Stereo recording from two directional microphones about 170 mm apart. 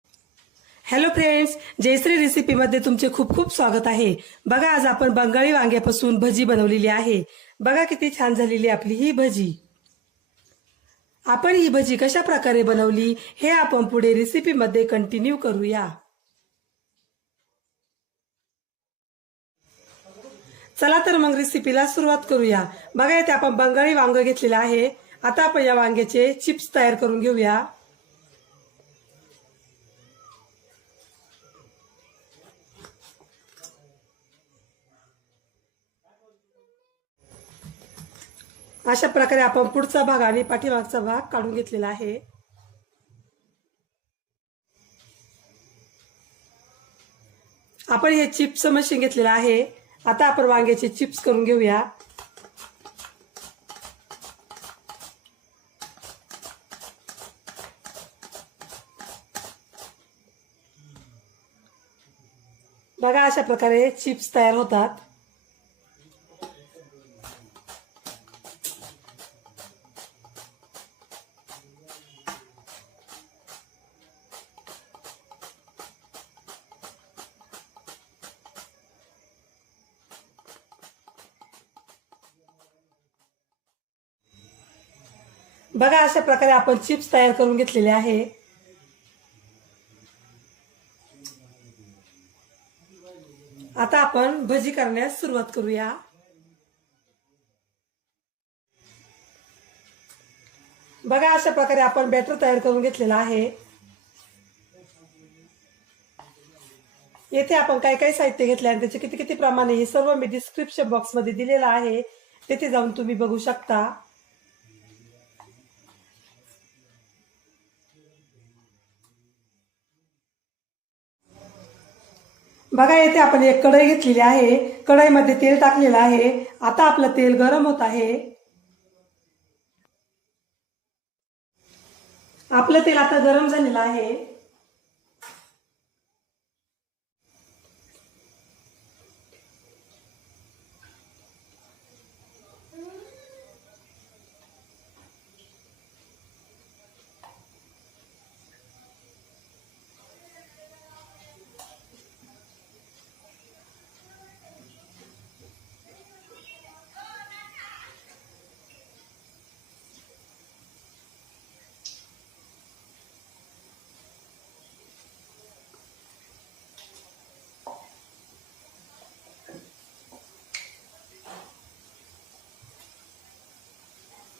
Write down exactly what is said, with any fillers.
Hello friends, Jayashree रेसिपीमध्ये तुमचे खूप खूप स्वागत आहे। बघा, आज आपण बंगाली वांग्यापासून भजी बनवलेली आहे। बघा किती छान झालेली आपली ही भजी। आपण ही भजी कशा प्रकारे बनवली हे आपण पुढे रेसिपीमध्ये कंटिन्यू करूया। चला तर मग रेसिपीला सुरुवात करूया। बघा, इथे आपण बंगाली वांग घेतलेले आहे। आता आपण या वांग्याचे चिप्स तयार करून घेऊया। अशा प्रकारे आपण पुढचा भाग आणि पाठीमागचा भाग काढून घेतलेला आहे। आपण हे चिप्स मशीन घेतलेलं आहे। आता आपण वांग्याचे चिप्स करून घेऊया। बघा, अशा प्रकारे चिप्स तयार होतात। बघा, अशा प्रकारे आपण चिप्स तयार करून घेतलेले आहे। आता आपण भजी करण्यास सुरुवात करूया। बघा, अशा प्रकारे आपण बॅटर तयार करून घेतलेला आहे। येथे आपण काय काय साहित्य घेतले आणि त्याचे किती किती प्रमाणे हे सर्व मी डिस्क्रिप्शन बॉक्स मध्ये दिलेलं आहे, तेथे जाऊन तुम्ही बघू शकता। बघा, येथे आपण एक कढई घेतलेली आहे। कढईमध्ये तेल टाकलेलं आहे। आता आपलं तेल गरम होत आहे। आपलं तेल आता गरम झालेलं आहे।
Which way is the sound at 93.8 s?
70° right (ahead or behind).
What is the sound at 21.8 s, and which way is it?
Speech, 65° right (ahead or behind).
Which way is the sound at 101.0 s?
55° right (ahead or behind).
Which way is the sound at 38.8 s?
60° right (ahead or behind).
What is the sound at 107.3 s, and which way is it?
A woman's voice, 55° right (ahead or behind).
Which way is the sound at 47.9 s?
65° right (ahead or behind).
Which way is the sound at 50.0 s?
60° right (ahead or behind).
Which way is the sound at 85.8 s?
65° right (ahead or behind).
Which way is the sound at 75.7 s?
20° right (ahead or behind).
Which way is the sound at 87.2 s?
55° right (ahead or behind).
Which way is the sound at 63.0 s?
55° right (ahead or behind).